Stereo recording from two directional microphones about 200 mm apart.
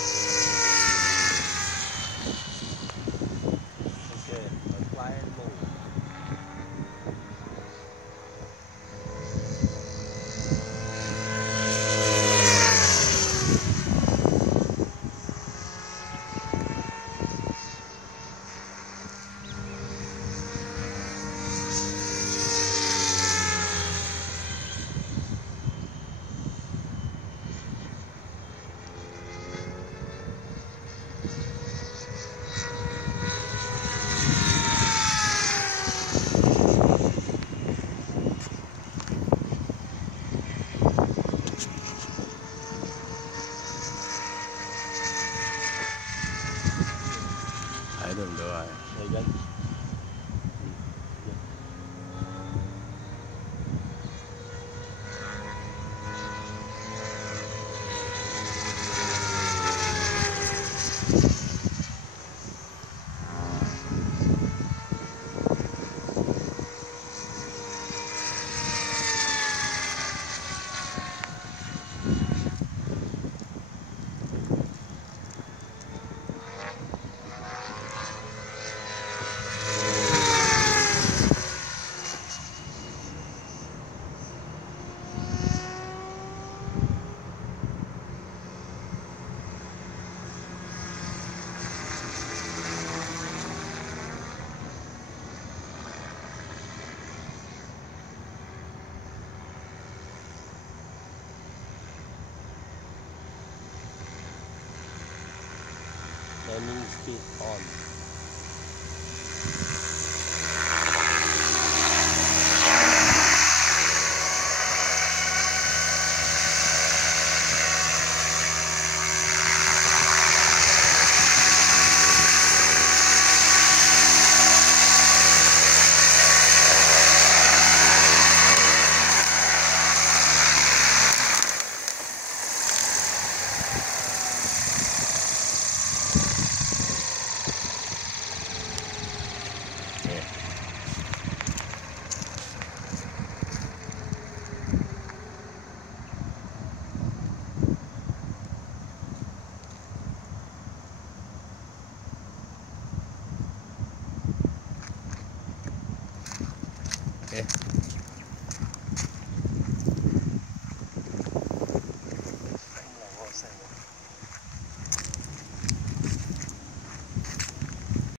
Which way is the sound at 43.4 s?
20° left (ahead or behind).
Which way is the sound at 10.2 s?
Centre (ahead or behind).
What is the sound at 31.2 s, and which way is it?
Vehicle, 5° left (ahead or behind).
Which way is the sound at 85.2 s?
20° left (ahead or behind).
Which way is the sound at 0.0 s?
15° left (ahead or behind).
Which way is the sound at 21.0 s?
Centre (ahead or behind).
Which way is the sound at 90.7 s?
5° left (ahead or behind).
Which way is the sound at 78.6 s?
Centre (ahead or behind).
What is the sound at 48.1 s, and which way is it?
Vehicle, 5° right (ahead or behind).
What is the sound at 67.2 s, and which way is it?
Vehicle, 15° left (ahead or behind).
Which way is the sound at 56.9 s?
5° right (ahead or behind).